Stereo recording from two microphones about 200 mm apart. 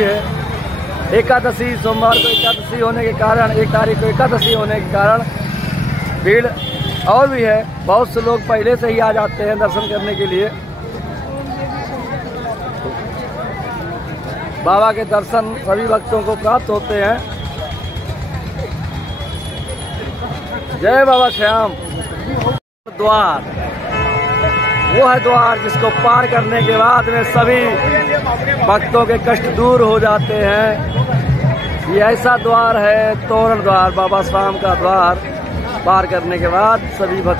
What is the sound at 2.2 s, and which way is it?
Speech, centre (ahead or behind).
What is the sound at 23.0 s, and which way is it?
Speech, 10° right (ahead or behind).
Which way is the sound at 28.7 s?
5° right (ahead or behind).